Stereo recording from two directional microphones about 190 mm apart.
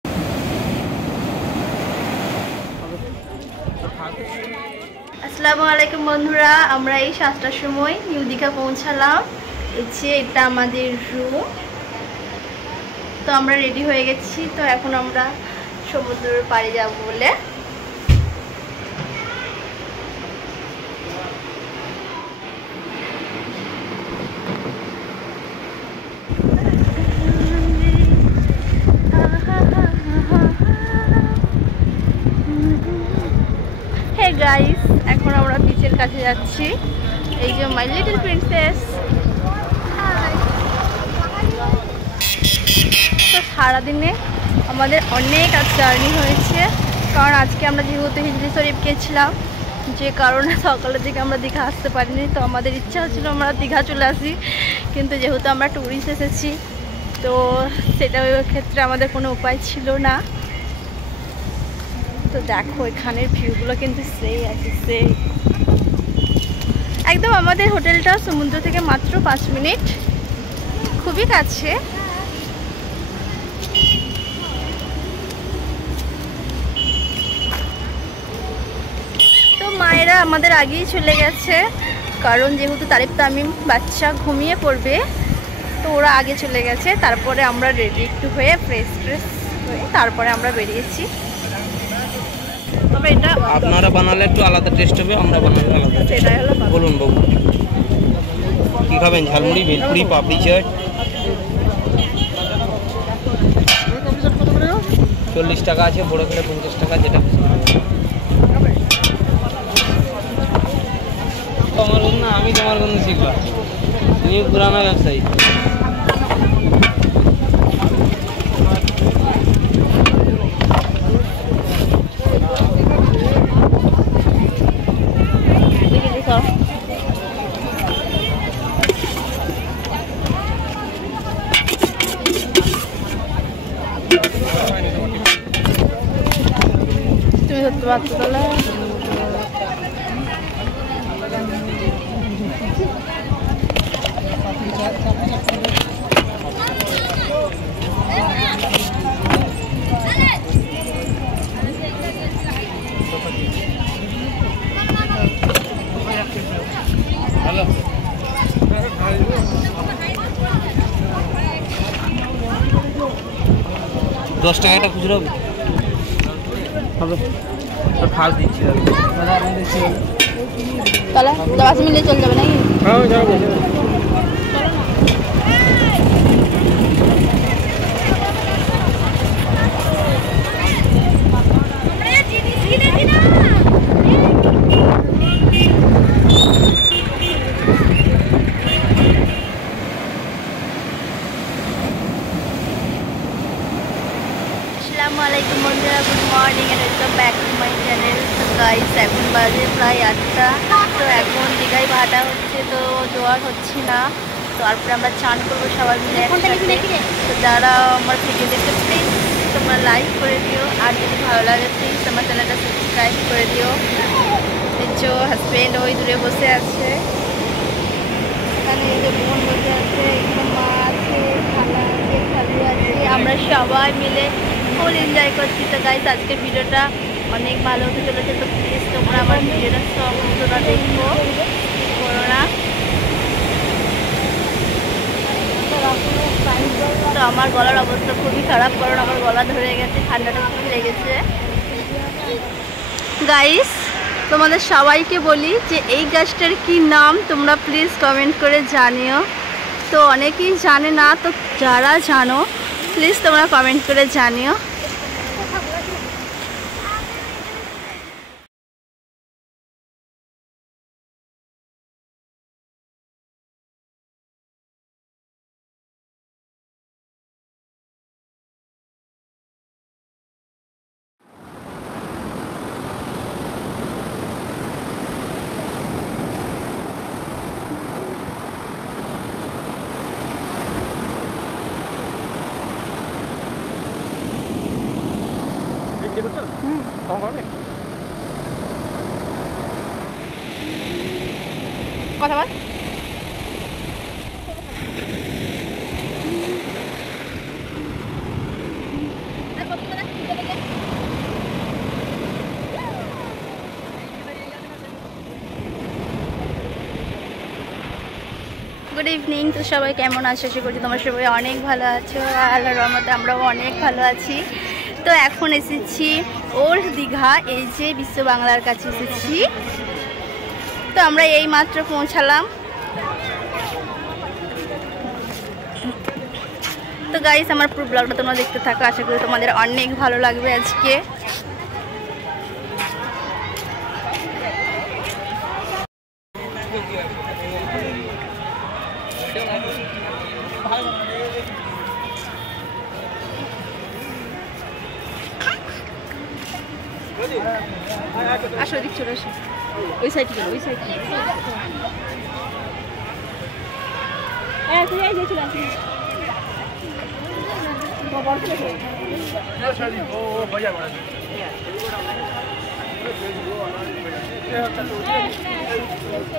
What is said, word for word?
আসসালামু আলাইকুম বন্ধুরা, আমরা এই সাতটার সময় নিউ দীঘা পৌঁছালাম। এই যে এটা আমাদের রুম। তো আমরা রেডি হয়ে গেছি, তো এখন আমরা সমুদ্রের পাড়ে যাব বলে। হে গাইস, এখন আমরা বিচের কাছে যাচ্ছি। এই যে মাই লিটল প্রিন্সেস। তো সারাদিনে আমাদের অনেক আজ জার্নি হয়েছে, কারণ আজকে আমরা যেহেতু হিজলি শরীফ গেছিলাম, যে কারণে সকালের দিকে আমরা দীঘা আসতে পারিনি। তো আমাদের ইচ্ছা হচ্ছিলো আমরা দীঘা চলে আসি, কিন্তু যেহেতু আমরা ট্যুরিস্ট এসেছি, তো সেটা ক্ষেত্রে আমাদের কোনো উপায় ছিল না। তো দেখো এখানের ভিউগুলো কিন্তু সেই আছে, সেই একদম আমাদের হোটেলটা সমুদ্র থেকে মাত্র পাঁচ মিনিট, খুবই কাছে। তো মায়েরা আমাদের আগেই চলে গেছে, কারণ যেহেতু তারিফ তামিম বাচ্চা ঘুমিয়ে পড়বে, তো ওরা আগে চলে গেছে। তারপরে আমরা রেডি একটু হয়ে ফ্রেশ ফ্রেশ হয়ে তারপরে আমরা বেরিয়েছি। এটা আপনারা বানালে একটু আলাদা টেস্ট হবে, আমরা বানালে আলাদা। সেটাই হলো বলুন বাবু, কি খাবেন? ঝালমুড়ি, ভেলপুরি, পাপড়ি চাট। চল্লিশ টাকা আছে, বড় খেলে পঞ্চাশ টাকা, যেটা তোমার বন্ধু না, আমি তোমার বন্ধু শিখলাম, তুমি পুরানো ব্যবসায়ী। তুমি ধরতে পারছো তাহলে? হ্যালো, দশ টাকা একটা খুচরো হবে হবে তো খাস দিচ্ছি দাদা, আমি দিচ্ছি তাহলে দশ মিনিটে চলে যাবে নাকি? হ্যাঁ যাবো, চলো না। আসসালামুয়ালাইকুম বন্ধুরা, good morning and welcome back to my channel. তো গাইস এখন বাজে প্রায় আটটা। তো এখন দীঘায় ভাটা হচ্ছে, তো জোয়ার হচ্ছে না। তারপরে আমরা চান করবো সবাই মিলে একসাথে। তো যারা আমার ভিডিও দেখতে প্লিজ তোমরা লাইক করে দিও, আর যদি ভালো লাগে প্লিজ আমার চ্যানেলটা সাবস্ক্রাইব করে দিও। দেখছো হাজব্যান্ড ওই দূরে বসে আছে, এখানে এই যে বোন বসে আছে, এখানে মা আছে, খালা আছে, খালু আছে, আমরা সবাই মিলে ফুল এনজয় করছি। তো গাইস আজকের ভিডিওটা অনেক ভালো হতে চলেছে, তো প্লিজ তোমরা আমার ভিডিওটা সম্পূর্ণ দেখবো, করো না। তো আমার গলার অবস্থা খুবই খারাপ, কারণ আমার গলা ধরে গেছে, ঠান্ডাটা খুব লেগেছে। গাইস তোমাদের সবাইকে বলি যে এই গাছটার কি নাম তোমরা প্লিজ কমেন্ট করে জানিও। তো অনেকেই জানে না, তো যারা জানো প্লিজ তোমরা কমেন্ট করে জানিও। হুম কথা বল। Good evening. তো সবাই কেমন আছো? আশা করছি তোমার সবাই অনেক ভালো আছো, আল্লাহর রহমতে আমরাও অনেক ভালো আছি। তো এখন এসেছি ওল্ড দীঘা, এই যে বিশ্ব বাংলার কাছে এসেছি। তো আমরা এই মাত্র পৌঁছালাম। তো গাইস আমার পুরো ব্লগটা তোমরা দেখতে থাকো, আশা করি তোমাদের অনেক ভালো লাগবে আজকে। আসো দিক চলে আসো, ওই সাইড চলো, ওই সাইড চলে আসো।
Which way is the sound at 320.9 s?
Centre (ahead or behind).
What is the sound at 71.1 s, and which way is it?
Speech, centre (ahead or behind).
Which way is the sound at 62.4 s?
15° left (ahead or behind).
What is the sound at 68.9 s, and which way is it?
Speech, centre (ahead or behind).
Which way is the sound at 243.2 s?
Centre (ahead or behind).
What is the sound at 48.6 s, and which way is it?
Speech, 5° left (ahead or behind).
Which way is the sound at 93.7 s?
45° left (ahead or behind).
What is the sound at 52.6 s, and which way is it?
Speech, centre (ahead or behind).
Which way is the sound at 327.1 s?
5° left (ahead or behind).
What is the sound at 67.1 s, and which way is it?
Speech, 5° left (ahead or behind).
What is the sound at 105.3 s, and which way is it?
Speech, 30° left (ahead or behind).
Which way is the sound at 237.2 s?
10° left (ahead or behind).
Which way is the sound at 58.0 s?
5° left (ahead or behind).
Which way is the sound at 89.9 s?
5° left (ahead or behind).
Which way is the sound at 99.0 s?
40° left (ahead or behind).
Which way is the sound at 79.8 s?
10° left (ahead or behind).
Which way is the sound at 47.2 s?
5° left (ahead or behind).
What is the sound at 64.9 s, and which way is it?
Speech, 20° left (ahead or behind).